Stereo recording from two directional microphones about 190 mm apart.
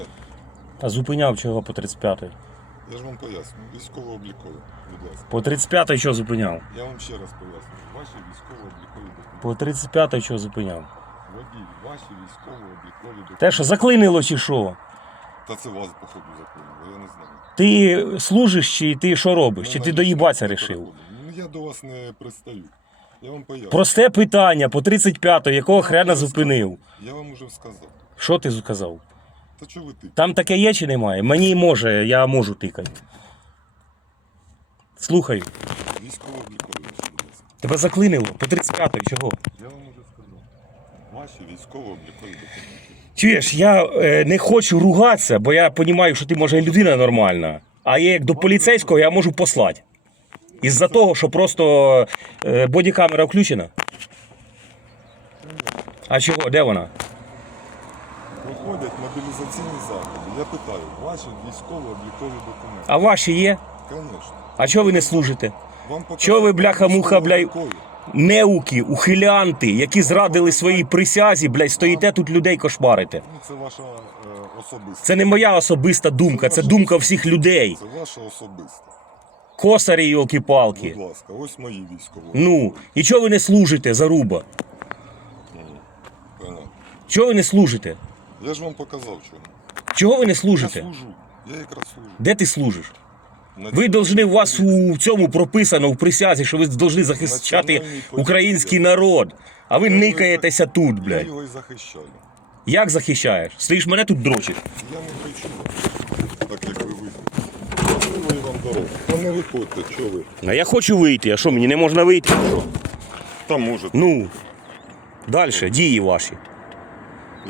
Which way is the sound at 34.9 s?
30° right (ahead or behind).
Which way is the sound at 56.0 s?
80° right.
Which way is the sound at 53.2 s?
65° right (ahead or behind).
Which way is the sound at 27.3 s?
50° right (ahead or behind).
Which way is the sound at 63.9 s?
30° right (ahead or behind).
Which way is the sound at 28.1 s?
30° right (ahead or behind).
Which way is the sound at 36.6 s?
35° left (ahead or behind).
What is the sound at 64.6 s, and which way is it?
A man's voice, 55° right (ahead or behind).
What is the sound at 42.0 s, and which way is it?
Speech, 65° right (ahead or behind).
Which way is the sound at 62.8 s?
50° right (ahead or behind).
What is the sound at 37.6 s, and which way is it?
Speech, 55° right (ahead or behind).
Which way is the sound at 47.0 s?
80° right.